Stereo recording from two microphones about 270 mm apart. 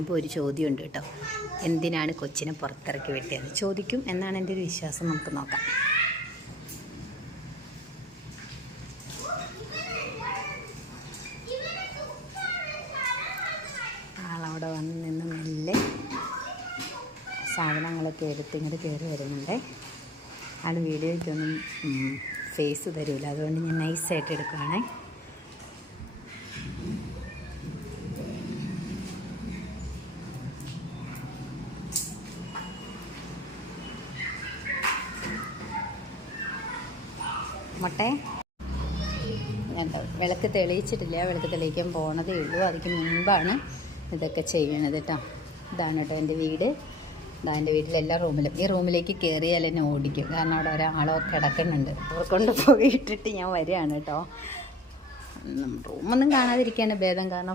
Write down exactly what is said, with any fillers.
ഇപ്പോൾ ഒരു ചോദ്യമുണ്ട് കേട്ടോ, എന്തിനാണ് കൊച്ചിനെ പുറത്തിറക്കി വിട്ടത് ചോദിക്കും എന്നാണ് എൻ്റെ ഒരു വിശ്വാസം. നമുക്ക് നോക്കാം. ആളവിടെ വന്ന് നിന്ന് മെല്ലെ സാധനങ്ങളൊക്കെ എടുത്ത് ഇങ്ങോട്ട് കയറി വരുന്നുണ്ട്. ആൾ വീഡിയോയ്ക്കൊന്നും ഫേസ് തരില്ല, അതുകൊണ്ട് ഞാൻ നൈസായിട്ട് എടുക്കുകയാണേ. മുട്ടേ എന്താ വിളക്ക് തെളിയിച്ചിട്ടില്ല, വിളക്ക് തെളിയിക്കാൻ പോണതേ ഉള്ളൂ. അതിക്ക് മുൻപാണ് ഇതൊക്കെ ചെയ്യണത് കേട്ടോ. ഇതാണ് കേട്ടോ എൻ്റെ വീട്. ഇതാ എൻ്റെ വീട്ടിലെല്ലാ റൂമിലും, ഈ റൂമിലേക്ക് കയറിയാൽ എന്നെ ഓടിക്കും, കാരണം അവിടെ ഒരാളോ കിടക്കുന്നുണ്ട്. അവർ കൊണ്ട് പോയി ഇട്ടിട്ട് ഞാൻ വരികയാണ് കേട്ടോ. റൂമൊന്നും കാണാതിരിക്കുകയാണ് ഭേദം, കാരണം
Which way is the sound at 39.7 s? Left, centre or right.
Centre.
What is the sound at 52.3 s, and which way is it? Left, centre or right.
A woman's voice, left.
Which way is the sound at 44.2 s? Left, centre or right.
Centre.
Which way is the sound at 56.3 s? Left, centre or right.
Centre.